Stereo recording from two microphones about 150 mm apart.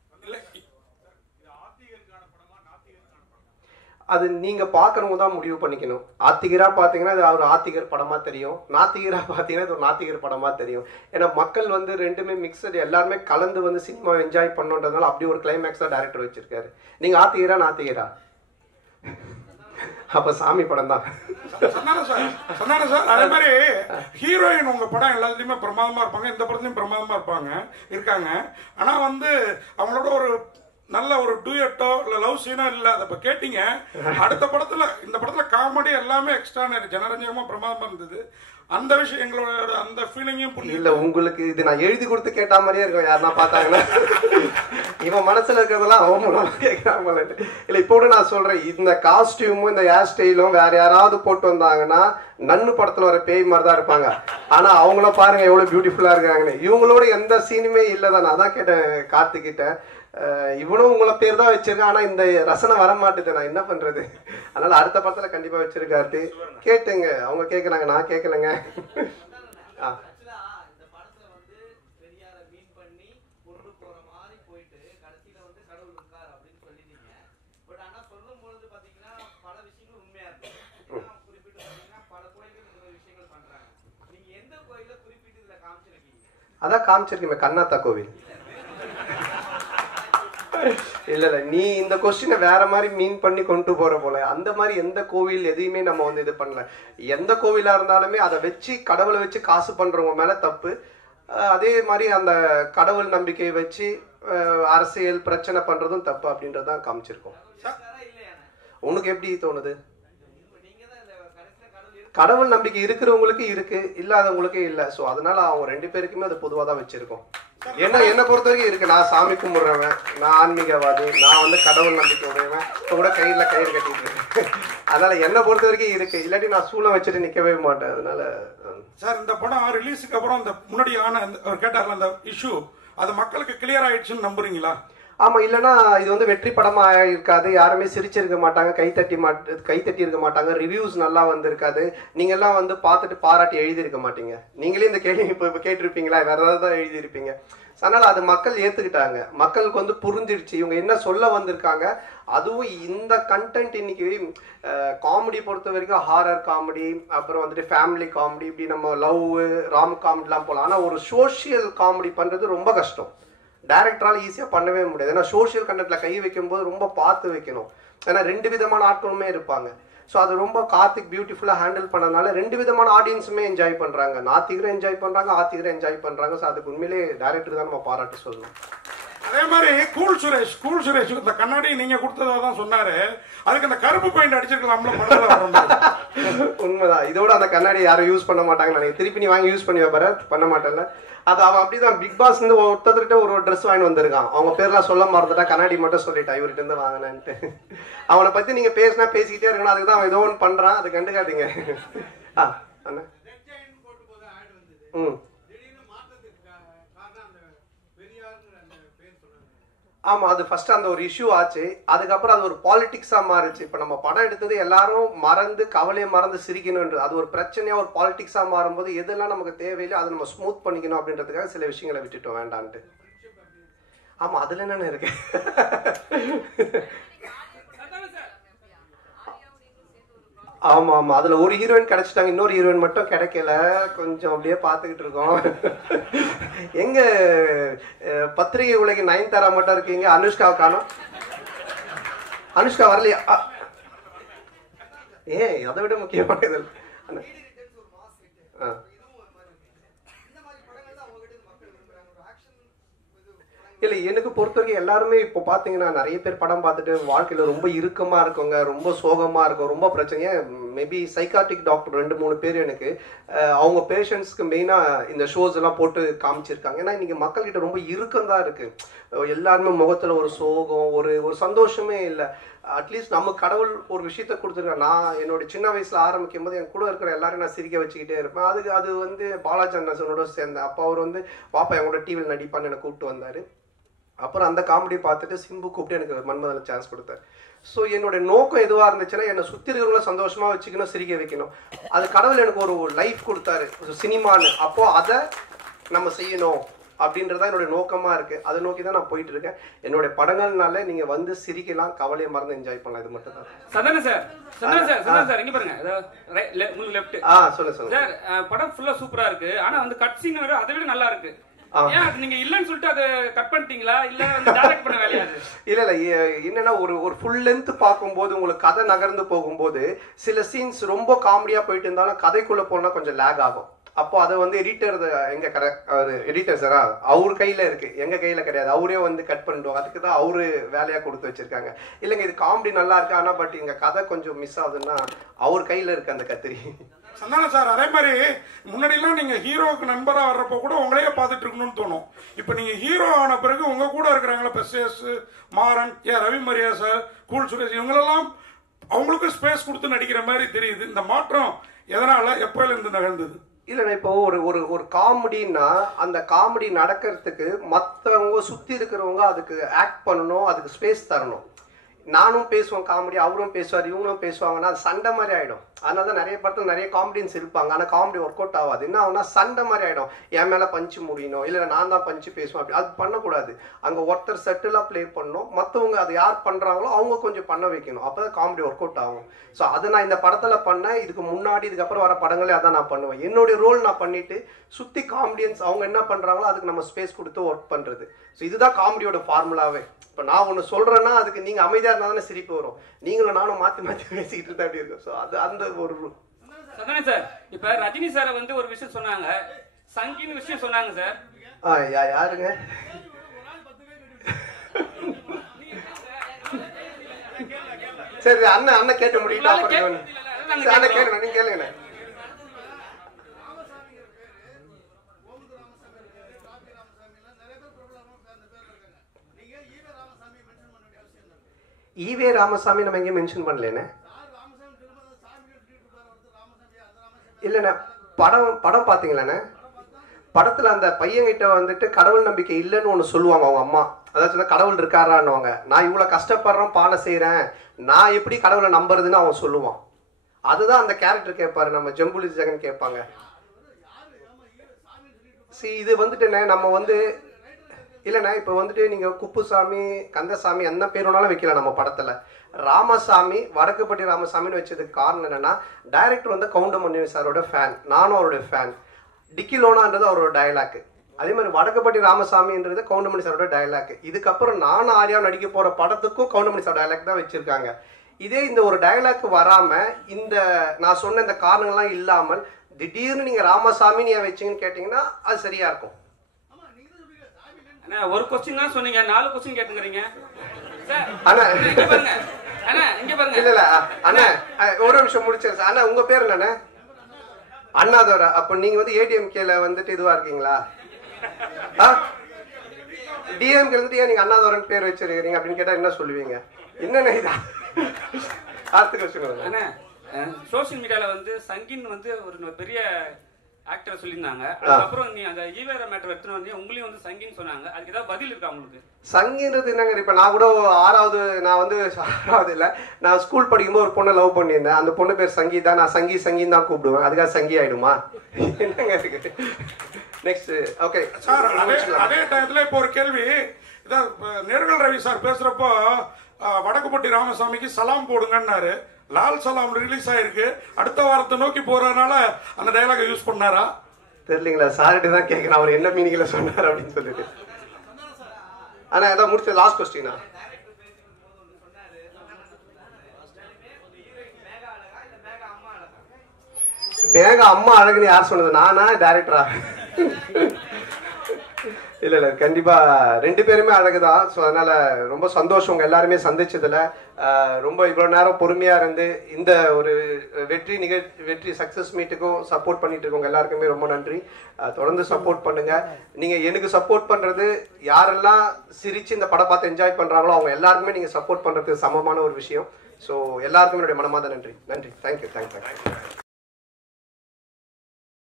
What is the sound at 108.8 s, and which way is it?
A man's voice, 25° right (ahead or behind).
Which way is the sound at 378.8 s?
25° right (ahead or behind).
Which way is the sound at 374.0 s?
25° right (ahead or behind).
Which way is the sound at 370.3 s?
25° right (ahead or behind).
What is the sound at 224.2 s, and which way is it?
Speech, 30° right (ahead or behind).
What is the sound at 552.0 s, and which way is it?
A man's voice, 30° right (ahead or behind).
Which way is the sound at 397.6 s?
30° right (ahead or behind).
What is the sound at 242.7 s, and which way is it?
Speech, 25° right (ahead or behind).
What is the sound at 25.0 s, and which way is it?
A man's voice, 30° right (ahead or behind).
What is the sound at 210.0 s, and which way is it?
Speech, 25° right (ahead or behind).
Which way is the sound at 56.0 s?
30° right (ahead or behind).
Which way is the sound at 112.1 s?
25° right (ahead or behind).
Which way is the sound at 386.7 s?
30° right (ahead or behind).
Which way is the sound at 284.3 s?
25° right (ahead or behind).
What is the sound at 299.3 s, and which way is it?
Speech, 35° right (ahead or behind).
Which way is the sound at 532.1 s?
30° right (ahead or behind).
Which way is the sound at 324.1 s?
25° right (ahead or behind).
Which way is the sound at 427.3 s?
30° right (ahead or behind).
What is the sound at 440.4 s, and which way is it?
Speech, 25° right (ahead or behind).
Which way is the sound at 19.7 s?
30° right (ahead or behind).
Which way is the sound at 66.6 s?
25° right (ahead or behind).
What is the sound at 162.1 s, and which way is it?
A man's voice, 25° right (ahead or behind).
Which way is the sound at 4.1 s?
30° right (ahead or behind).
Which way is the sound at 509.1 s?
30° right (ahead or behind).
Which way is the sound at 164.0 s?
25° right (ahead or behind).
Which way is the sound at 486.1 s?
30° right (ahead or behind).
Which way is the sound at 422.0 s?
30° right (ahead or behind).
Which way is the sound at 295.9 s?
35° right (ahead or behind).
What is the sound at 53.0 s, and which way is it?
Speech, 30° right (ahead or behind).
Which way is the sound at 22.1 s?
30° right (ahead or behind).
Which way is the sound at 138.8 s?
25° right (ahead or behind).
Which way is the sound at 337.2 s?
25° right (ahead or behind).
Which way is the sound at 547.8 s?
25° right (ahead or behind).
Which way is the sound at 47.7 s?
30° right (ahead or behind).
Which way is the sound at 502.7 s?
25° right (ahead or behind).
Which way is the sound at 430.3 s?
25° right (ahead or behind).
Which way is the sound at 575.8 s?
25° right (ahead or behind).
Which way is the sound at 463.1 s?
25° right (ahead or behind).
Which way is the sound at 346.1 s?
30° right (ahead or behind).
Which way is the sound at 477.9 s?
25° right (ahead or behind).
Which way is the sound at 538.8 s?
20° right (ahead or behind).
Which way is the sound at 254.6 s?
25° right (ahead or behind).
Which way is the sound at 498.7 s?
25° right (ahead or behind).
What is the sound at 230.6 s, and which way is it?
Speech, 30° right (ahead or behind).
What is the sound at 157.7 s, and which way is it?
Speech, 25° right (ahead or behind).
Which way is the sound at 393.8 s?
30° right (ahead or behind).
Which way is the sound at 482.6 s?
30° right (ahead or behind).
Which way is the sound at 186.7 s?
30° right (ahead or behind).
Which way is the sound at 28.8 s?
25° right (ahead or behind).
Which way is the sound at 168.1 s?
30° right (ahead or behind).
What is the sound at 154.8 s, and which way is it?
Speech, 25° right (ahead or behind).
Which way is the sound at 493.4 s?
25° right (ahead or behind).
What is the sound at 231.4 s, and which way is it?
Speech, 30° right (ahead or behind).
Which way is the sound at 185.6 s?
25° right (ahead or behind).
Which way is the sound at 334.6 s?
30° right (ahead or behind).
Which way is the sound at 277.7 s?
25° right (ahead or behind).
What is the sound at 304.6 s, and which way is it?
A man's voice, 25° right (ahead or behind).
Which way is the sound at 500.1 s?
30° right (ahead or behind).